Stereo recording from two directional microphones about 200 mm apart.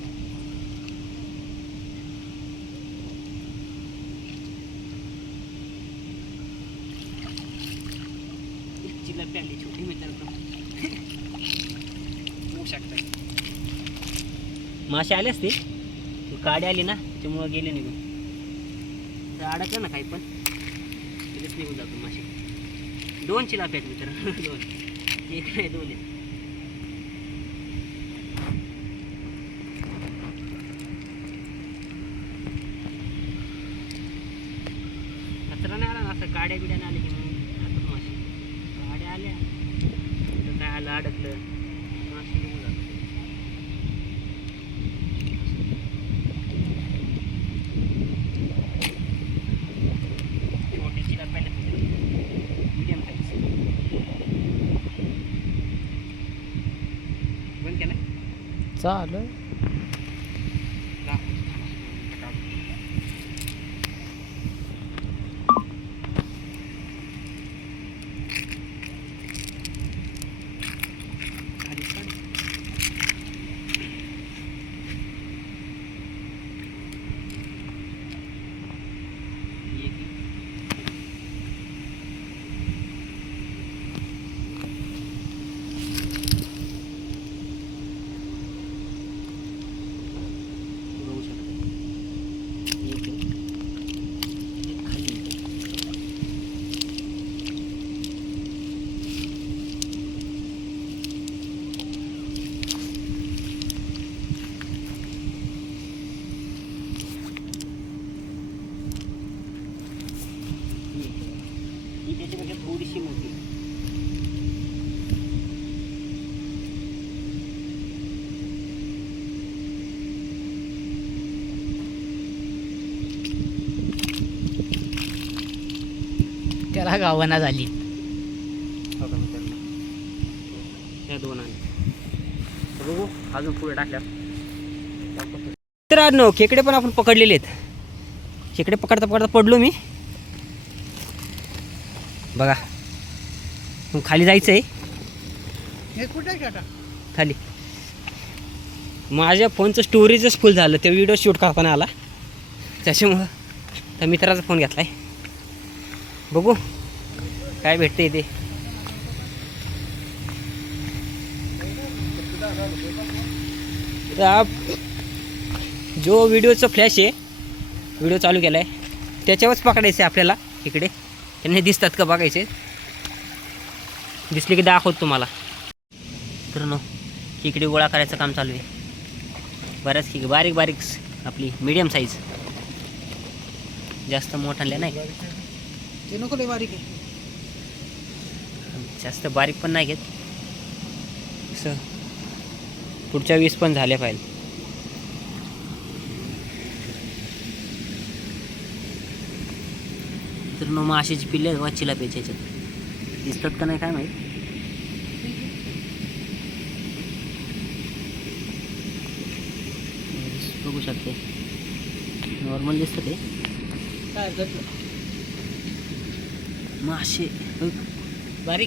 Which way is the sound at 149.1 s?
25° right (ahead or behind).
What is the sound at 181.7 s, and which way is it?
Speech, 5° left (ahead or behind).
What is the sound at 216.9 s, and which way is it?
Speech, 5° right (ahead or behind).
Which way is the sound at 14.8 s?
25° right (ahead or behind).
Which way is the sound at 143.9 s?
5° right (ahead or behind).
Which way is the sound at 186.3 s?
25° right (ahead or behind).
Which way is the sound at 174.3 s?
5° right (ahead or behind).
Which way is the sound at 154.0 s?
20° right (ahead or behind).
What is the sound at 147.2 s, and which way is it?
Speech, 20° right (ahead or behind).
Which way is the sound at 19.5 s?
20° right (ahead or behind).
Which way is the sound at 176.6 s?
5° right (ahead or behind).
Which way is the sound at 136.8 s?
5° right (ahead or behind).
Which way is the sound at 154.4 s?
5° right (ahead or behind).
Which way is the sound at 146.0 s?
40° left (ahead or behind).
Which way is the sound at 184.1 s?
Centre (ahead or behind).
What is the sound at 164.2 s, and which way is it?
Speech, 25° right (ahead or behind).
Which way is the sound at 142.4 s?
15° right (ahead or behind).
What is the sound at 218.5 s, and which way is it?
Speech, 35° right (ahead or behind).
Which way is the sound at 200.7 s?
5° left (ahead or behind).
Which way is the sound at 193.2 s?
10° right (ahead or behind).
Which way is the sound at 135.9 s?
10° right (ahead or behind).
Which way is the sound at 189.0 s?
5° right (ahead or behind).